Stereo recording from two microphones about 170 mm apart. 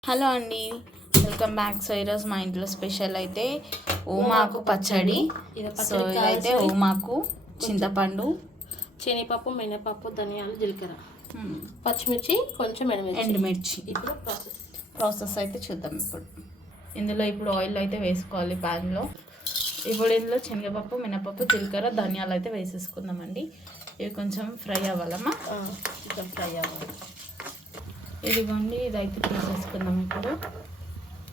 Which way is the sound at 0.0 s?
Centre (ahead or behind).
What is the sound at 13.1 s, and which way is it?
A woman's voice, 5° right (ahead or behind).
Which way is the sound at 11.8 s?
40° left (ahead or behind).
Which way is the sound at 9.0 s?
40° left (ahead or behind).